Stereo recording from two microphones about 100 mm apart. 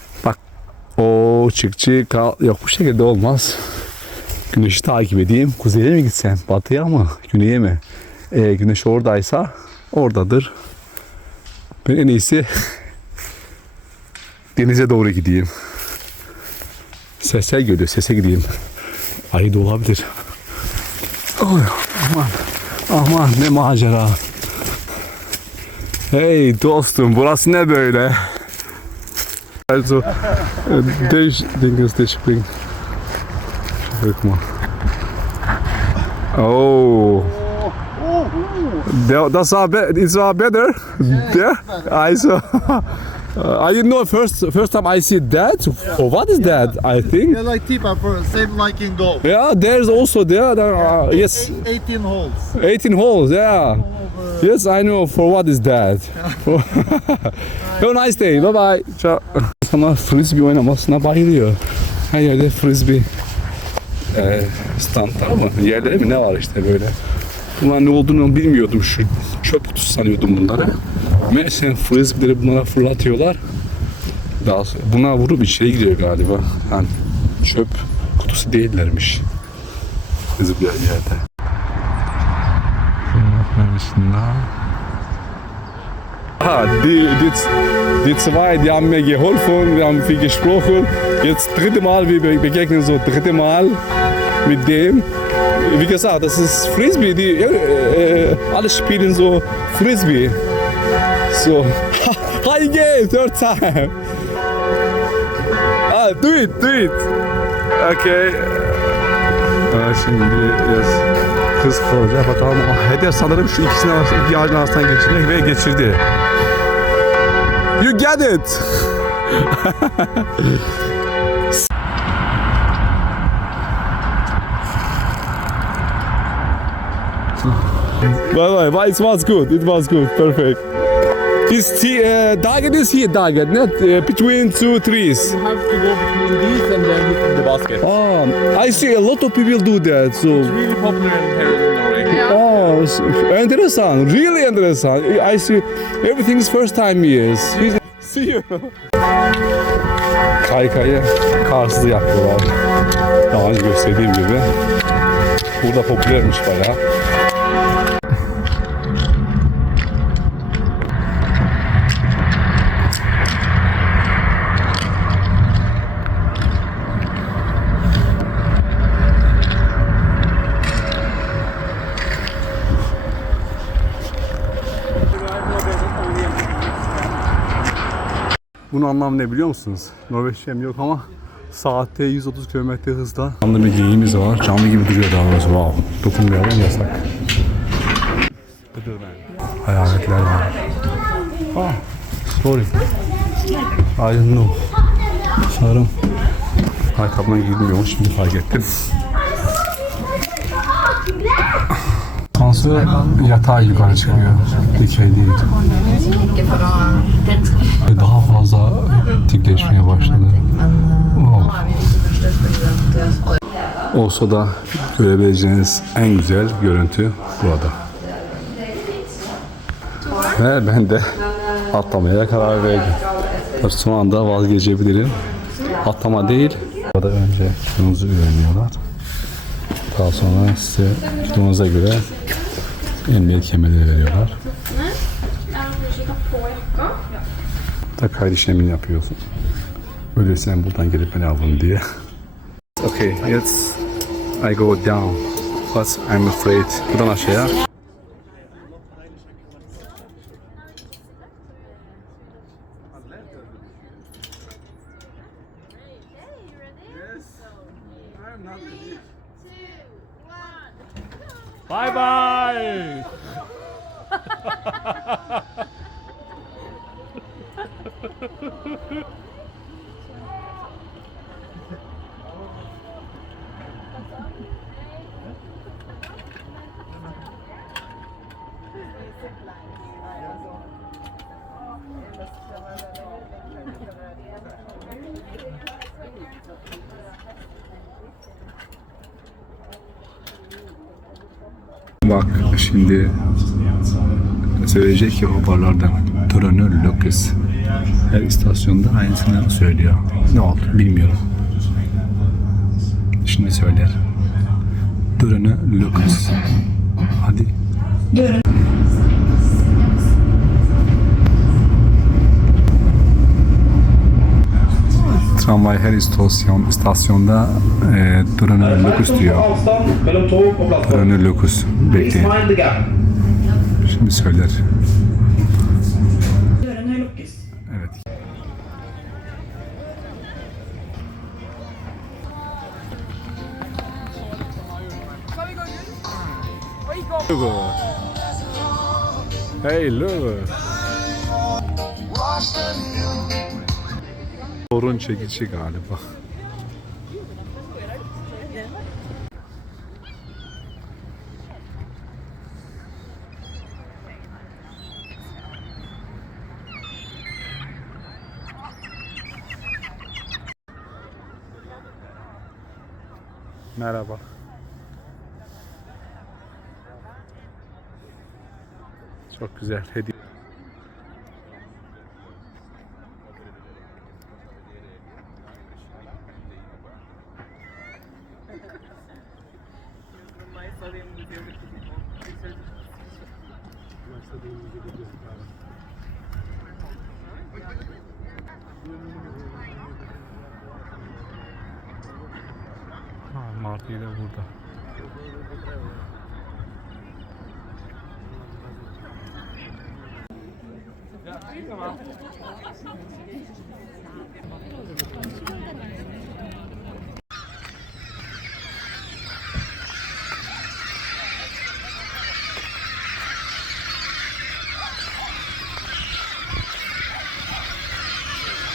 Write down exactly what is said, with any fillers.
Bak. O çık çık. Yok bu şekilde olmaz. Güneşi takip edeyim. Kuzeye mi gitsem? Batıya mı? Güneye mi? Ee, güneş oradaysa oradadır. Ben en iyisi denize doğru gideyim. Sese geliyor. Sese gideyim. Ayı da olabilir. Oh, aman. Aman ne macera. Hey dostum, burası ne böyle? Also, der Ding ist der Spring. Guck mal. Oh. Der, das war, it war better. Der, also. Uh, I know first first time I see that. Oh, what is that? I think. Yeah, like tip up, same like in golf. Yeah, there's also there. there uh, yes. eighteen holes. eighteen holes. Yeah. Yes, I know. For what is that? Have a nice day. Bye bye. Ciao. İnsanlar frisbee oynamasına bayılıyor. Her yerde frisbee e, standlar mı? Yerleri mi ne var işte böyle. Bunlar ne olduğunu bilmiyordum. Şu çöp kutusu sanıyordum bunları. Meğerse frisbee'leri bunlara fırlatıyorlar. Daha buna vurup içeri giriyor galiba. Yani çöp kutusu değillermiş. Frisbee'ler yerde. Ah, die, die, die zwei, die haben mir geholfen, wir haben viel gesprochen. Jetzt dritte Mal, wir begegnen so dritte Mal mit dem. Wie gesagt, das ist Frisbee, die äh, alle spielen so Frisbee. So, hi again, third time. Ah, do it, do it. Okay. Aa, şimdi biraz kız kalacak. Bakalım hedef sanırım şu ikisini iki ağacın arasından geçirmek ve geçirdi. You get it. Bye bye. It was good. It was good. Perfect. This uh, target is here. Target, not uh, between two trees. You have to go between these and then hit the basket. Oh, I see a lot of people do that. So. It's really popular in Norway. Yeah. Oh, interesting. Really interesting. I see everything is first time here. See you. Kaykayı Kars'ta yapıyorlar. Daha önce gösterdiğim gibi. Burada popülermiş bayağı. Bunun anlamı ne biliyor musunuz? Norveççem yok ama saatte yüz otuz kilometre hızla. Canlı bir geyiğimiz var. Canlı gibi duruyor daha doğrusu. Wow. Dokunmayalım yasak. Hayaletler var. Ah, sorry. I don't know. Sanırım ayakkabıma giyilmiyormuş. Şimdi fark ettim. Asansör yatağa yukarı çıkıyor. Dikey değil. Daha fazla dikleşmeye başladı. Oh. Olsa da görebileceğiniz en güzel görüntü burada. Ve ben de atlamaya karar verdim. Son anda vazgeçebilirim. Atlama değil. Burada önce videonuzu öğreniyorlar. Daha sonra size videonuza göre emniyet kemerleri veriyorlar. Da kayıt işlemini yapıyorsun. Öyleyse buradan gelip beni alın diye. Okay, jetzt I go down. But I'm afraid. Buradan aşağıya. Bye bye. Bak şimdi söyleyecek ki hoparlardan Tunnel Locus her istasyonda aynısını söylüyor. Ne oldu bilmiyorum. Şimdi söyler. Tunnel Locus. Hadi. Tramvay her istasyon istasyonda e, Tunnel Locus diyor. Tunnel Locus. Bekleyin. Şimdi söyler. Evet. Hey look. Sorun çekici galiba. Merhaba. Çok güzel hediye. Martı da burada.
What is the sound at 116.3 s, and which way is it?
Church bell, 15° left (ahead or behind).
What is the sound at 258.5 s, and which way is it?
A man's voice, 25° left (ahead or behind).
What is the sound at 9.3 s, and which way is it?
Speech, 30° left (ahead or behind).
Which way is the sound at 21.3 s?
35° left (ahead or behind).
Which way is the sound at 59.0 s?
20° left (ahead or behind).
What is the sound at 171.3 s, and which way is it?
Vehicle, 25° left (ahead or behind).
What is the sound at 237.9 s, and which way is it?
Speech, 25° left (ahead or behind).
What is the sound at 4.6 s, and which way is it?
Speech, 90° left.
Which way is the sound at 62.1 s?
90° left.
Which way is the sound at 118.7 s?
70° left (ahead or behind).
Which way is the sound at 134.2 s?
90° left.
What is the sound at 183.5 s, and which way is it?
A man's voice, 70° left (ahead or behind).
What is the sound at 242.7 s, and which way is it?
Speech, 5° left (ahead or behind).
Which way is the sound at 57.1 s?
90° left.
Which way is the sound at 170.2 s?
30° left (ahead or behind).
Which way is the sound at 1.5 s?
55° left (ahead or behind).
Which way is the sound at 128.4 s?
85° left.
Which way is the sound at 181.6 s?
25° left (ahead or behind).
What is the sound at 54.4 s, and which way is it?
Speech, 90° left.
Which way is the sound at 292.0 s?
5° left (ahead or behind).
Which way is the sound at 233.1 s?
55° left (ahead or behind).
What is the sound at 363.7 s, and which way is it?
Speech, 20° left (ahead or behind).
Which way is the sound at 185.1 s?
45° left (ahead or behind).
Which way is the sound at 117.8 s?
35° left (ahead or behind).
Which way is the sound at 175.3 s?
25° left (ahead or behind).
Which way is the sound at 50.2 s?
90° left.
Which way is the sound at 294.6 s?
Centre (ahead or behind).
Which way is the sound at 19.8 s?
70° left (ahead or behind).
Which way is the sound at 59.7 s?
85° left.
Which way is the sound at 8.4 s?
40° left (ahead or behind).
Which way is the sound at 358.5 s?
25° left (ahead or behind).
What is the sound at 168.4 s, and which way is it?
Vehicle, 30° left (ahead or behind).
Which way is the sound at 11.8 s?
70° left (ahead or behind).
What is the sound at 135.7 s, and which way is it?
Speech, 45° left (ahead or behind).